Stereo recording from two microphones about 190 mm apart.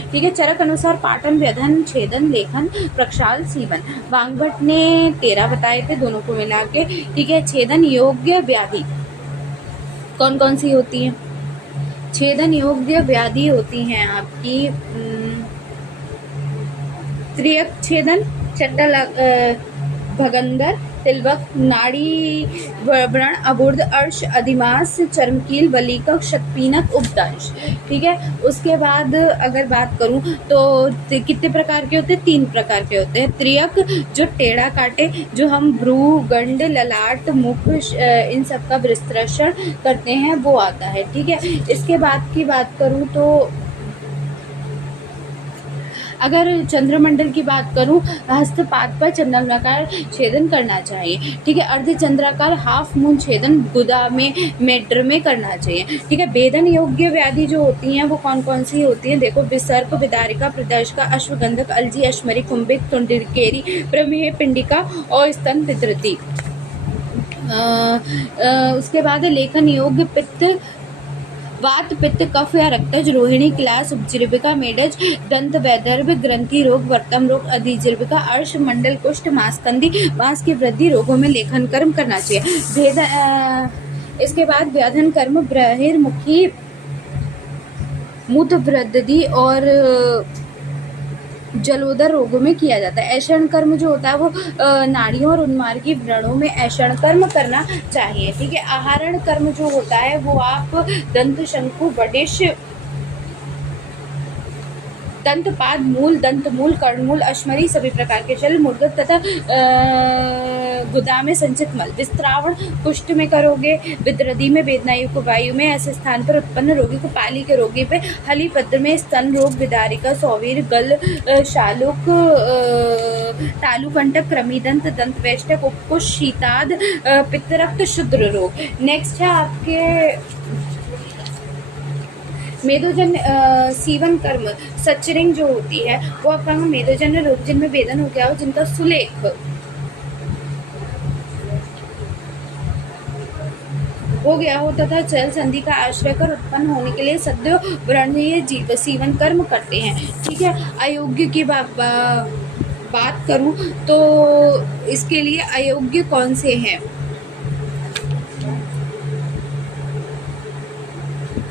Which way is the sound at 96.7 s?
35° right (ahead or behind).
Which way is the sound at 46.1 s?
30° right (ahead or behind).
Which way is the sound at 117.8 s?
45° right (ahead or behind).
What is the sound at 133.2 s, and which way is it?
A woman's voice, 35° right (ahead or behind).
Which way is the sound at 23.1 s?
30° right (ahead or behind).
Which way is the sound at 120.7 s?
35° right (ahead or behind).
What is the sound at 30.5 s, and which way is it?
A woman's voice, 30° right (ahead or behind).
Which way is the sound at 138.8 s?
45° right (ahead or behind).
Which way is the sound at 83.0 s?
40° right (ahead or behind).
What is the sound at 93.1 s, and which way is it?
A woman's voice, 20° right (ahead or behind).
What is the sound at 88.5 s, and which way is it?
A woman's voice, 20° right (ahead or behind).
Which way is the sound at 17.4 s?
35° right (ahead or behind).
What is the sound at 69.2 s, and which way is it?
A woman's voice, 30° right (ahead or behind).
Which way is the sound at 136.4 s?
50° right (ahead or behind).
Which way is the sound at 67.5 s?
35° right (ahead or behind).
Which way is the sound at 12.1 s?
25° right (ahead or behind).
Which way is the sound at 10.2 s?
25° right (ahead or behind).